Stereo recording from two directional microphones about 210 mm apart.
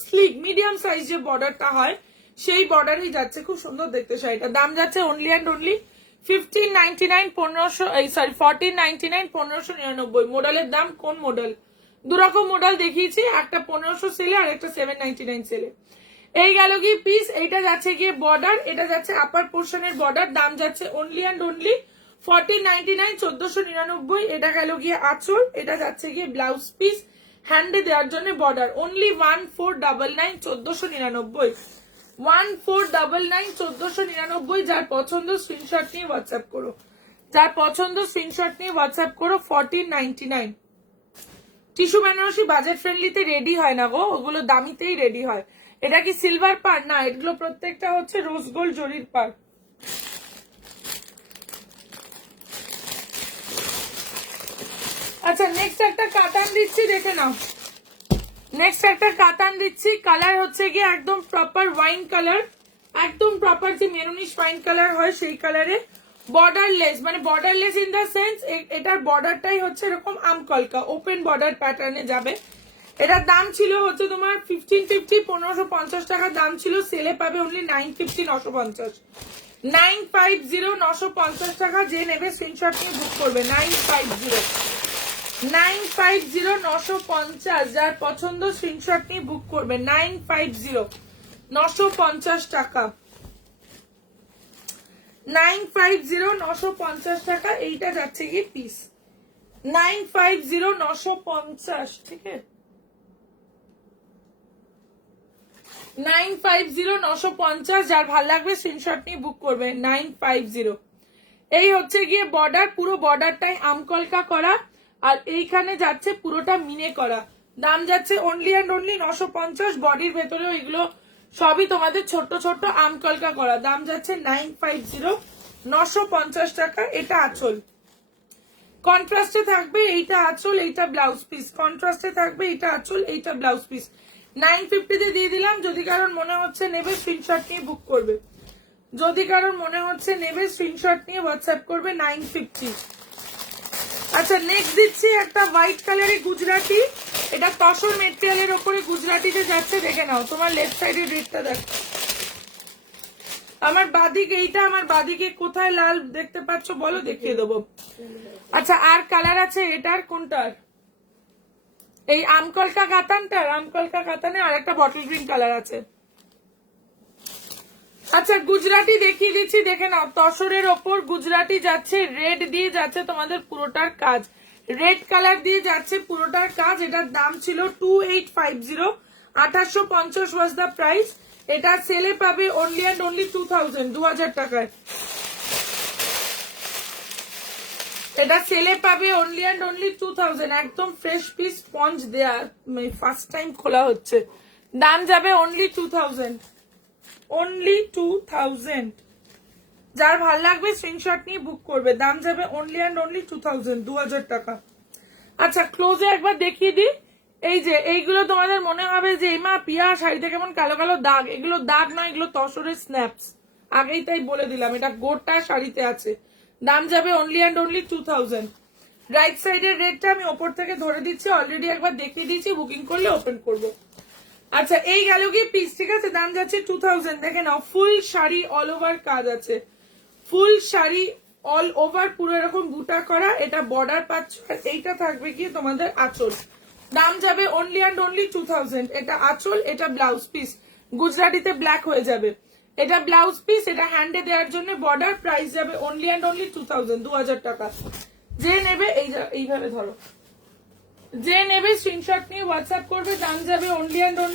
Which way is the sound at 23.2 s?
20° right (ahead or behind).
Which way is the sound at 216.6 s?
20° right (ahead or behind).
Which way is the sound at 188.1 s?
15° right (ahead or behind).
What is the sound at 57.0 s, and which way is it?
Speech, 15° right (ahead or behind).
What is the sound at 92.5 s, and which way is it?
A woman's voice, 15° right (ahead or behind).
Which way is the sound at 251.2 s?
15° right (ahead or behind).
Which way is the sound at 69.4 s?
20° right (ahead or behind).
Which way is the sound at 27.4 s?
20° right (ahead or behind).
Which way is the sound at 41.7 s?
15° right (ahead or behind).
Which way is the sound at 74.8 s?
15° right (ahead or behind).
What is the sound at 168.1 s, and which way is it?
A woman's voice, 15° right (ahead or behind).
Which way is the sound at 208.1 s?
10° right (ahead or behind).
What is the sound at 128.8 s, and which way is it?
A woman's voice, 20° right (ahead or behind).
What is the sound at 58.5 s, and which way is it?
Speech, 15° right (ahead or behind).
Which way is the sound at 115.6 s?
15° right (ahead or behind).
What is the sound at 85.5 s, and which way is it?
Speech, 15° right (ahead or behind).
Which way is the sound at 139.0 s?
15° right (ahead or behind).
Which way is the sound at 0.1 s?
15° right (ahead or behind).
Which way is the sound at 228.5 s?
20° right (ahead or behind).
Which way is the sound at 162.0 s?
15° right (ahead or behind).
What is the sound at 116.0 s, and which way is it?
A woman's voice, 15° right (ahead or behind).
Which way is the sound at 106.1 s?
15° right (ahead or behind).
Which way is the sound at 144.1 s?
10° right (ahead or behind).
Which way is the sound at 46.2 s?
15° right (ahead or behind).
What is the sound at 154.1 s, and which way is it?
A woman's voice, 20° right (ahead or behind).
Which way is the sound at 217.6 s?
20° right (ahead or behind).